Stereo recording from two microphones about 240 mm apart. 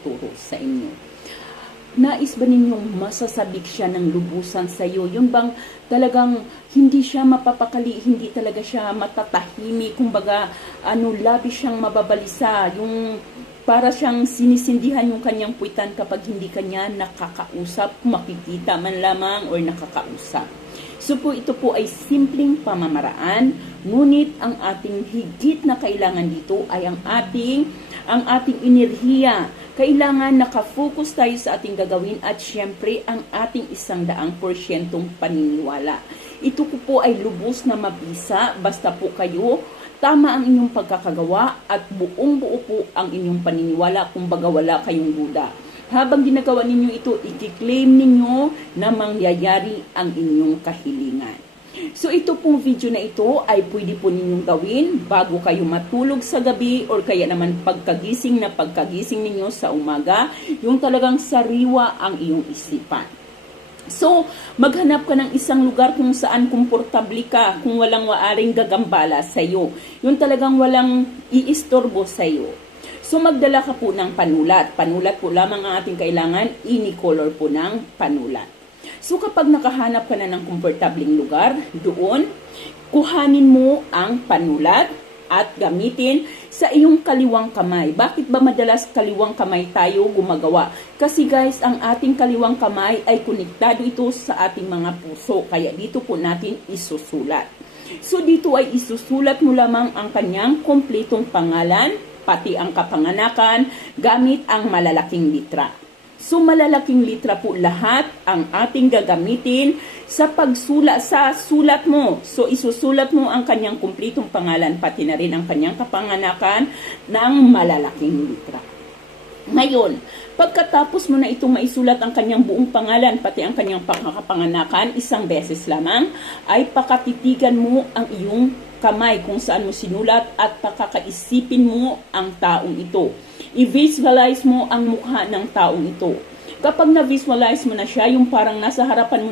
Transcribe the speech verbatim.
turo sa inyo. Nais ba ninyong masasabik siya ng lubusan sa iyo? Yung bang talagang hindi siya mapapakali, hindi talaga siya matatahimik, kumbaga ano, labi siyang mababalisa, yung para siyang sinisindihan yung kanyang puwitan kapag hindi kanya nakakausap, makikita man lamang or nakakausap. So po ito po ay simpleng pamamaraan, ngunit ang ating higit na kailangan dito ay ang ating ang ating enerhiya. Kailangan nakafocus tayo sa ating gagawin at syempre ang ating isang daang porsyentong paniniwala. Ito ko po ay lubos na mabisa basta po kayo tama ang inyong pagkakagawa at buong buo po ang inyong paniniwala, kumbaga wala kayong duda. Habang ginagawa ninyo ito, i-claim ninyo na mangyayari ang inyong kahilingan. So ito pong video na ito ay pwede po ninyong gawin bago kayo matulog sa gabi or kaya naman pagkagising na pagkagising ninyo sa umaga, yung talagang sariwa ang iyong isipan. So, maghanap ka ng isang lugar kung saan komportable ka, kung walang waaring gagambala sa iyo. Yung talagang walang iistorbo sa iyo. So, magdala ka po ng panulat. Panulat po lamang ang ating kailangan, any color po ng panulat. So, kapag nakahanap ka na ng komportableng lugar, doon, kuhanin mo ang panulat at gamitin sa iyong kaliwang kamay. Bakit ba madalas kaliwang kamay tayo gumagawa? Kasi guys, ang ating kaliwang kamay ay konektado ito sa ating mga puso. Kaya dito po natin isusulat. So dito ay isusulat mo lamang ang kanyang kompletong pangalan, pati ang kapanganakan, gamit ang malalaking litra. So malalaking litra po lahat ang ating gagamitin sa pagsulat, sa sulat mo. So isusulat mo ang kanyang kumpletong pangalan, pati na rin ang kanyang kapanganakan ng malalaking litra. Ngayon, pagkatapos mo na itong maisulat ang kanyang buong pangalan, pati ang kanyang kapanganakan, isang beses lamang, ay pakatitigan mo ang iyong kamay kung saan mo sinulat at pakakaisipin mo ang taong ito. I-visualize mo ang mukha ng taong ito. Kapag na-visualize mo na siya, yung parang nasa harapan mo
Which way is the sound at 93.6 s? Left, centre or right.
Left.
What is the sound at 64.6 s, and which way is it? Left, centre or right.
A woman's voice, centre.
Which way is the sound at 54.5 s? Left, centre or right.
Left.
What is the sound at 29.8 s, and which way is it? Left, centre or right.
A woman's voice, left.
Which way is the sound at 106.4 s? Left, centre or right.
Centre.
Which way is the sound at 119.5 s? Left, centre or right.
Left.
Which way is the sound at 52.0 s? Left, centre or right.
Left.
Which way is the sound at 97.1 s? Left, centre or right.
Left.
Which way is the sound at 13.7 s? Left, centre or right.
Left.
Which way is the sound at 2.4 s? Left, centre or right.
Centre.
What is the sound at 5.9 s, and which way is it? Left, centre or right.
Speech, centre.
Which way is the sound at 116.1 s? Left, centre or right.
Left.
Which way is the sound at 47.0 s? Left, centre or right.
Left.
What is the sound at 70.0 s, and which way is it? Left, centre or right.
A woman's voice, centre.